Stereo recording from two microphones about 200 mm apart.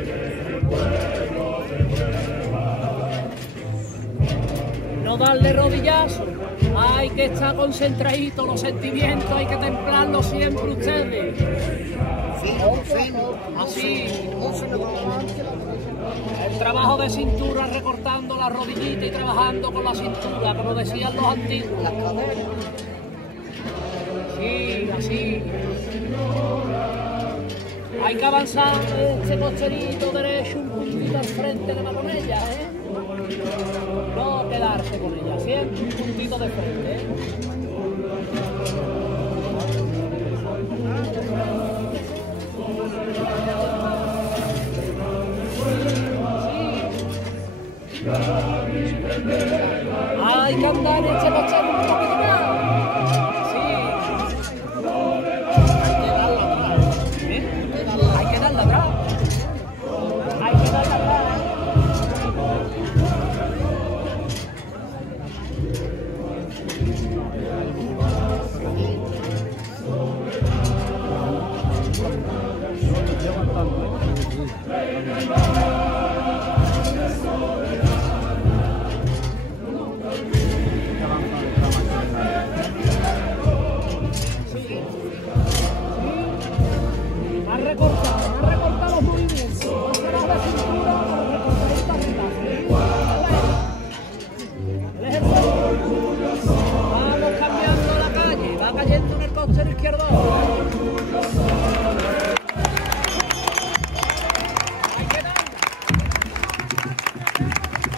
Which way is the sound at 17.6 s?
40° left (ahead or behind).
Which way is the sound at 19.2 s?
45° left (ahead or behind).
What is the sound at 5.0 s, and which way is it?
Speech, 55° left (ahead or behind).